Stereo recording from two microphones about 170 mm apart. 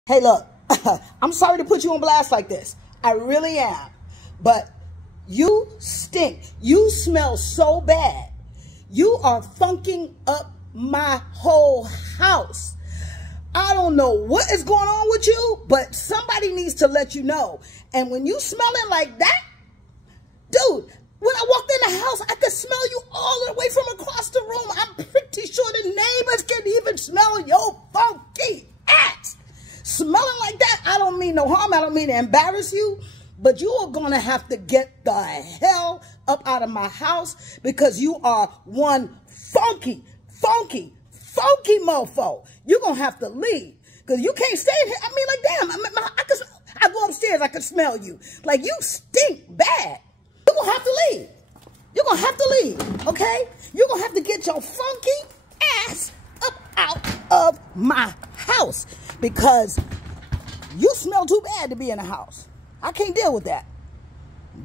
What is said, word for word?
Hey, look, I'm sorry to put you on blast like this. I really am. But you stink. You smell so bad. You are funking up my whole house. I don't know what is going on with you, but somebody needs to let you know. And when you smelling like that, dude, when I walked in the house, I could smell you all the way from across the room. I'm pretty sure the neighbors can even smell your funky ass. Smelling like that, I don't mean no harm. I don't mean to embarrass you, but you are going to have to get the hell up out of my house because you are one funky, funky, funky mofo. You're going to have to leave because you can't stay in here. I mean, like, damn, I, I, I, could, I go upstairs, I could smell you. Like, you stink bad. You're going to have to leave. You're going to have to leave, okay? You're going to have to get your funky ass up out of my house because you smell too bad to be in the house. I can't deal with that.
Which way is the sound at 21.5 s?
20° left (ahead or behind).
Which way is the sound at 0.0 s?
20° left (ahead or behind).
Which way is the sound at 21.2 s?
20° left (ahead or behind).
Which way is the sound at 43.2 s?
10° left (ahead or behind).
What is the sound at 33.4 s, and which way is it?
Speech, 25° left (ahead or behind).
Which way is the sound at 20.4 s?
15° left (ahead or behind).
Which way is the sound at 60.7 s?
15° left (ahead or behind).